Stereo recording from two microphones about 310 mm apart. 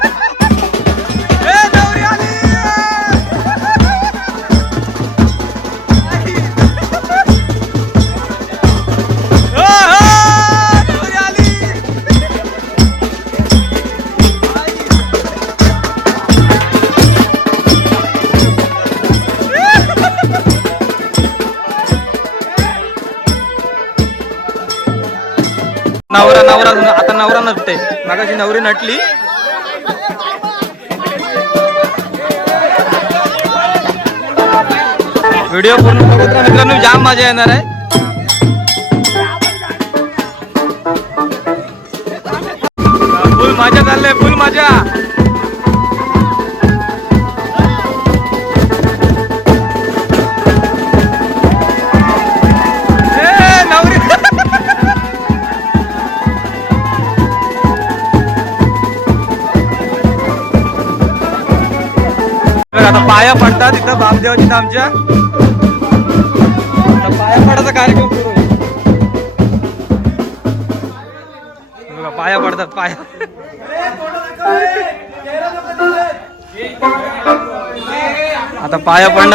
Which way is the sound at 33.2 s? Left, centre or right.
Centre.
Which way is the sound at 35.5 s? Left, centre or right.
Centre.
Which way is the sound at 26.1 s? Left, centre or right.
Centre.